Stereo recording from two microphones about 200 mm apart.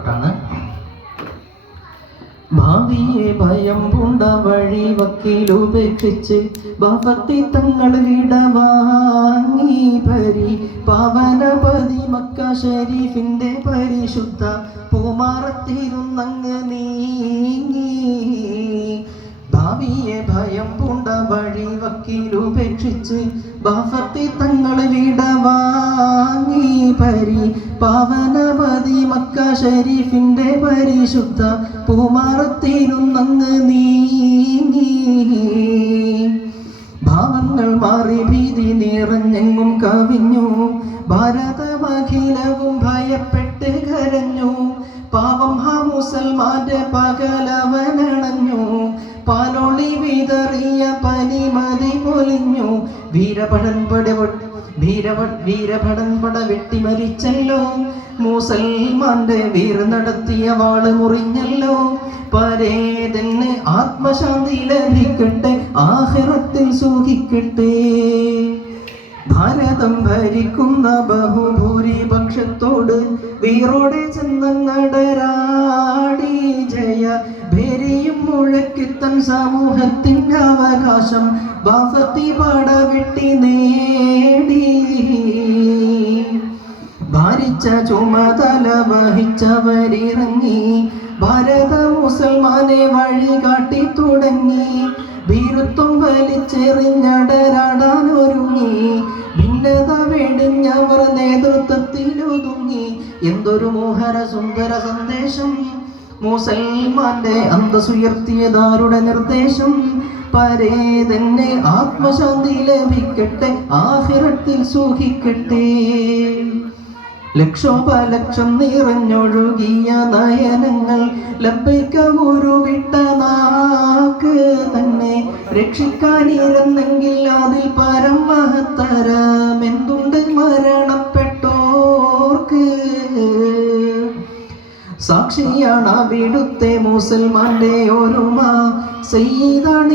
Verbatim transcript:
ഭാവിയെ ഭയം പൂണ്ട വഴി വക്കീലുപേക്ഷിച്ച് ഭക്തി തങ്ങൾ വിടവാങ്ങി പരി പാവനപതി മക്ക ഷരീഫിന്റെ പരിശുദ്ധ പൂമാറത്തിരുന്നങ്ങ് നീങ്ങി. ഭാവിയെ ഭയം പൂണ്ട വഴി വക്കീലുപേക്ഷിച്ച് ഭക്തി തങ്ങൾ വിടവാങ്ങി പരി പാവനപതി മക്ക ഷരീഫിന്റെ പരിശുദ്ധ പൂമാറത്തിരുന്നങ്ങ് നീങ്ങി. ഭാവങ്ങൾ മാറി ഭീതി നിറഞ്ഞെങ്ങും കവിഞ്ഞു, ഭാരതമഖിലവും ഭയപ്പെട്ട് കരഞ്ഞു. പാവം ഹാ മുസൽമാന്റെ പകലവനണഞ്ഞു, പാലൊളി വിതറിയ പനിമതി പൊലിഞ്ഞു. വീരഭടൻ പടവട്ട് വീരവട്ട് വീരഭടൻ പട വെട്ടി മരിച്ചല്ലോ, മുസൽമാന്റെ വീർ നടത്തിയ വാള് മുറിഞ്ഞല്ലോ. പരേതന് ആത്മശാന്തി ലഭിക്കട്ടെ, ആഖിറത്തിൽ സുഖിക്കട്ടെ. ഭാരതം ഭരിക്കുന്ന ബഹുഭൂരിപക്ഷത്തോട് വീറോടെ ചെന്നങ്ങടരാടി ജയ ഭേരിയും മുഴക്കിത്തൻ സമൂഹത്തിൻ്റെ അവകാശം ബാഫത്തി പടവെട്ടി നേടി. ഭാരിച്ച ചുമതല വഹിച്ചവരിറങ്ങി, ഭാരത മുസൽമാനെ വഴി കാട്ടി തുടങ്ങി. ഭീരുത്വം വലിച്ചെറിഞ്ഞടരാടാനൊരുങ്ങി, ഭിന്നത വെടിഞ്ഞവർ നേതൃത്വത്തിലൊതുങ്ങി. എന്തൊരു മോഹര സുന്ദര സന്ദേശം, മുസൽമാന്റെ അന്തസ്സുയർത്തിയതാരുടെ നിർദ്ദേശം. പരേതന്നെ ആത്മശാന്തി ലഭിക്കട്ടെ, ആഖിറത്തിൽ സുഖിക്കട്ടെ. ലക്ഷോപലക്ഷം നിറഞ്ഞൊഴുകിയ നയനങ്ങൾ, ലബ്ബൈക ഉരുവിട്ട നാക്ക് തന്നെ രക്ഷിക്കാനിരുന്നെങ്കിൽ അതിൽ പരം മഹത്തരമെന്തുണ്ട് മരണപ്പെട്ടോർക്ക്. സാക്ഷിയാണ് അവിടുത്തെ മുസൽമാന്റെ ഒരുമ, സയ്യിദാണ്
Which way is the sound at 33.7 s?
25° right (ahead or behind).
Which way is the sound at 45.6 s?
20° right (ahead or behind).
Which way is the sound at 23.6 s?
20° right (ahead or behind).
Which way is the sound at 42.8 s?
20° right (ahead or behind).